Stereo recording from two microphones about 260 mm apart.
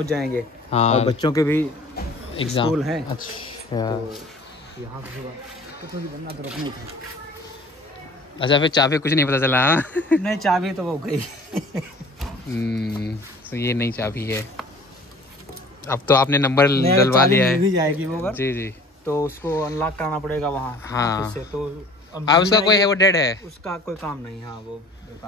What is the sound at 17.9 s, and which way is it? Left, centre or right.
Speech, centre.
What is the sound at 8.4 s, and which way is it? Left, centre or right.
Speech, centre.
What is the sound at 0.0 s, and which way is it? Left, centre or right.
Speech, centre.